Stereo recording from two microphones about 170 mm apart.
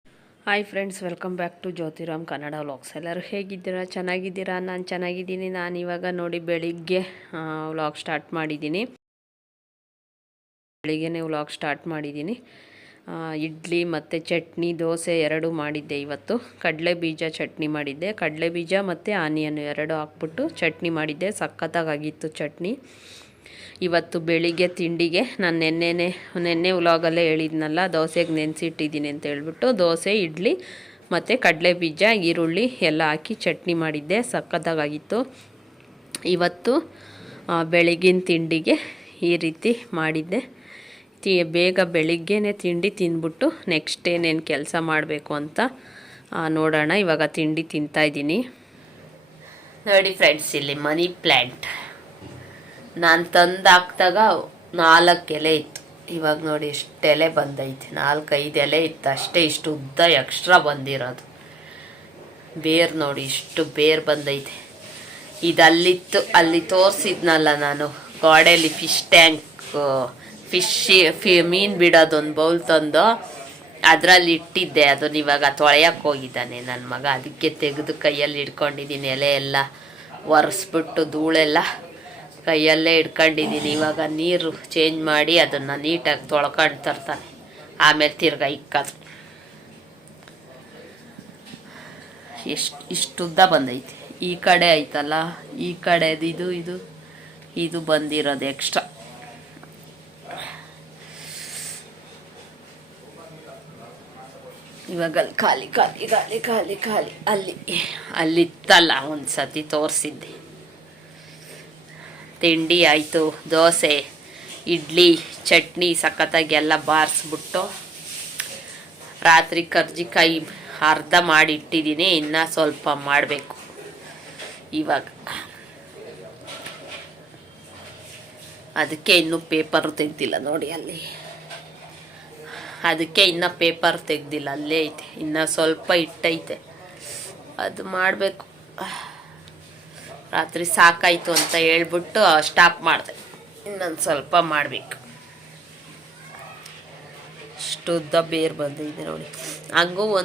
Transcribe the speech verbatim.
Hi friends, welcome back to Jyothiram Kannada vlogs. ಎಲ್ಲರೂ ಹೇಗಿದ್ದೀರಾ? ಚೆನ್ನಾಗಿದ್ದೀರಾ? ನಾನು ಚೆನ್ನಾಗಿದ್ದೀನಿ. ನಾನು ಇವಾಗ ನೋಡಿ ಬೆಳಿಗ್ಗೆ ವ್ಲಾಗ್ ಸ್ಟಾರ್ಟ್ ಮಾಡಿದ್ದೀನಿ. ಬೆಳಿಗ್ಗೆನೇ ವ್ಲಾಗ್ ಸ್ಟಾರ್ಟ್ ಮಾಡಿದ್ದೀನಿ. ಇಡ್ಲಿ ಮತ್ತು ಚಟ್ನಿ, ದೋಸೆ ಎರಡು ಮಾಡಿದ್ದೆ ಇವತ್ತು. ಕಡಲೆ ಬೀಜ ಚಟ್ನಿ ಮಾಡಿದ್ದೆ. ಕಡಲೆ ಬೀಜ ಮತ್ತು ಆನಿಯನ್ ಎರಡು ಹಾಕ್ಬಿಟ್ಟು ಚಟ್ನಿ ಮಾಡಿದ್ದೆ. ಸಖತ್ತಾಗಿತ್ತು ಚಟ್ನಿ. ಇವತ್ತು ಬೆಳಿಗ್ಗೆ ತಿಂಡಿಗೆ ನಾನು ನೆನ್ನೆನೇ ನೆನ್ನೆ ವ್ಲಾಗಲ್ಲೇ ಹೇಳಿದ್ನಲ್ಲ, ದೋಸೆಗೆ ನೆನೆಸಿಟ್ಟಿದ್ದೀನಿ ಅಂತ ಹೇಳ್ಬಿಟ್ಟು ದೋಸೆ, ಇಡ್ಲಿ ಮತ್ತು ಕಡಲೆ ಬೀಜ, ಈರುಳ್ಳಿ ಎಲ್ಲ ಹಾಕಿ ಚಟ್ನಿ ಮಾಡಿದ್ದೆ. ಸಖತ್ತಾಗಿತ್ತು. ಇವತ್ತು ಬೆಳಗಿನ ತಿಂಡಿಗೆ ಈ ರೀತಿ ಮಾಡಿದ್ದೆ. ಬೇಗ ಬೆಳಿಗ್ಗೆನೇ ತಿಂಡಿ ತಿಂದ್ಬಿಟ್ಟು ನೆಕ್ಸ್ಟ್ ಏನೇನು ಕೆಲಸ ಮಾಡಬೇಕು ಅಂತ ನೋಡೋಣ. ಇವಾಗ ತಿಂಡಿ ತಿಂತಾಯಿದ್ದೀನಿ. ನೋಡಿ ಫ್ರೆಂಡ್ಸ್, ಇಲ್ಲಿ ಮನಿ ಪ್ಲ್ಯಾಂಟ್ ನಾನು ತಂದು ಹಾಕಿದಾಗ ನಾಲ್ಕು ಎಲೆ ಇತ್ತು. ಇವಾಗ ನೋಡಿ ಎಷ್ಟು ಎಲೆ ಬಂದೈತೆ. ನಾಲ್ಕೈದು ಎಲೆ ಇತ್ತು ಅಷ್ಟೇ. ಇಷ್ಟು ಉದ್ದ ಎಕ್ಸ್ಟ್ರಾ ಬಂದಿರೋದು. ಬೇರು ನೋಡಿ ಇಷ್ಟು ಬೇರು ಬಂದೈತೆ. ಇದು ಅಲ್ಲಿತ್ತು, ಅಲ್ಲಿ ತೋರಿಸಿದ್ನಲ್ಲ ನಾನು ಗೋಡೆಯಲ್ಲಿ ಫಿಶ್ ಟ್ಯಾಂಕ್, ಫಿಶ್ ಫಿ ಮೀನು ಬಿಡೋದೊಂದು ಬೌಲ್ ತಂದು ಅದರಲ್ಲಿ ಇಟ್ಟಿದ್ದೆ. ಅದನ್ನು ಇವಾಗ ತೊಳೆಯಕ್ಕೆ ಹೋಗಿದ್ದಾನೆ ನನ್ನ ಮಗ. ಅದಕ್ಕೆ ತೆಗೆದು ಕೈಯಲ್ಲಿ ಹಿಡ್ಕೊಂಡಿದ್ದೀನಿ. ಎಲೆ ಎಲ್ಲ ಒರೆಸ್ಬಿಟ್ಟು ಧೂಳೆಲ್ಲ ಕೈಯಲ್ಲೇ ಇಟ್ಕೊಂಡಿದ್ದೀನಿ. ಇವಾಗ ನೀರು ಚೇಂಜ್ ಮಾಡಿ ಅದನ್ನು ನೀಟಾಗಿ ತೊಳ್ಕೊಂಡು ತರ್ತಾನೆ. ಆಮೇಲೆ ತಿರ್ಗಾ ಇಕ್ಕೋದು. ಎಷ್ಟು ಇಷ್ಟುದ್ದ ಬಂದೈತೆ. ಈ ಕಡೆ ಐತಲ್ಲ, ಈ ಕಡೆದು ಇದು ಇದು ಇದು ಬಂದಿರೋದು ಎಕ್ಸ್ಟ್ರಾ. ಇವಾಗ ಅಲ್ಲಿ ಖಾಲಿ ಖಾಲಿ ಖಾಲಿ ಖಾಲಿ ಖಾಲಿ ಅಲ್ಲಿ ಅಲ್ಲಿತ್ತಲ್ಲ ಒಂದು ಸತಿ ತೋರಿಸಿದ್ದೆ. ತಿಂಡಿ ಆಯಿತು. ದೋಸೆ, ಇಡ್ಲಿ, ಚಟ್ನಿ ಸಖತ್ತಾಗಿ ಎಲ್ಲ ಬಾರಿಸ್ಬಿಟ್ಟು ರಾತ್ರಿ ಕರ್ಜಿಕಾಯಿ ಅರ್ಧ ಮಾಡಿ ಇಟ್ಟಿದ್ದೀನಿ. ಇನ್ನೂ ಸ್ವಲ್ಪ ಮಾಡಬೇಕು ಇವಾಗ. ಅದಕ್ಕೆ ಇನ್ನೂ ಪೇಪರು ತೆಗ್ದಿಲ್ಲ ನೋಡಿ ಅಲ್ಲಿ. ಅದಕ್ಕೆ ಇನ್ನೂ ಪೇಪರ್ ತೆಗ್ದಿಲ್ಲ, ಅಲ್ಲೇ ಐತೆ. ಇನ್ನೂ ಸ್ವಲ್ಪ ಇಟ್ಟೈತೆ, ಅದು ಮಾಡಬೇಕು. ರಾತ್ರಿ ಸಾಕಾಯಿತು ಅಂತ ಹೇಳ್ಬಿಟ್ಟು ಸ್ಟಾಪ್ ಮಾಡಿದೆ. ಇನ್ನೊಂದು ಸ್ವಲ್ಪ ಮಾಡಬೇಕು. ಇಷ್ಟು ಉದ್ದ ಬೇರು ಬಂದಿದೆ ನೋಡಿ. ಹಂಗೂ ಒಂದು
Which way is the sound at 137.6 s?
Centre (ahead or behind).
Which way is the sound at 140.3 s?
5° right (ahead or behind).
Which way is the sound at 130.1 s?
50° right (ahead or behind).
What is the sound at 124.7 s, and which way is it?
Speech, 5° right (ahead or behind).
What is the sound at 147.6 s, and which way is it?
A woman's voice, centre (ahead or behind).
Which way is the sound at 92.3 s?
5° right (ahead or behind).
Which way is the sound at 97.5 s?
10° right (ahead or behind).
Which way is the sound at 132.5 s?
Centre (ahead or behind).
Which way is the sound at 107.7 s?
5° right (ahead or behind).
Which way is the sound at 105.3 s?
25° right (ahead or behind).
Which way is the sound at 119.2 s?
5° right (ahead or behind).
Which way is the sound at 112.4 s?
5° right (ahead or behind).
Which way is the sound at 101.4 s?
Centre (ahead or behind).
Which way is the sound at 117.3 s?
20° right (ahead or behind).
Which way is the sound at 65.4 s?
5° right (ahead or behind).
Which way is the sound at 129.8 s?
20° right (ahead or behind).